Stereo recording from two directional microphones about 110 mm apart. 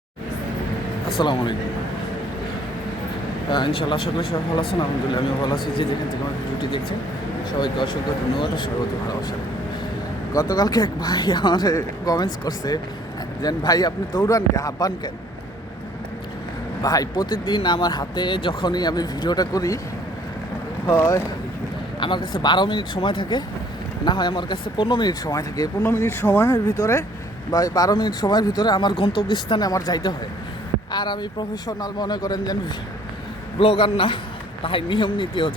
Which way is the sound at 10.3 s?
35° left (ahead or behind).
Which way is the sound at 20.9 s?
25° left (ahead or behind).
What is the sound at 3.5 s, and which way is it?
Speech, 45° left (ahead or behind).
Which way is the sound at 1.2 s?
45° left (ahead or behind).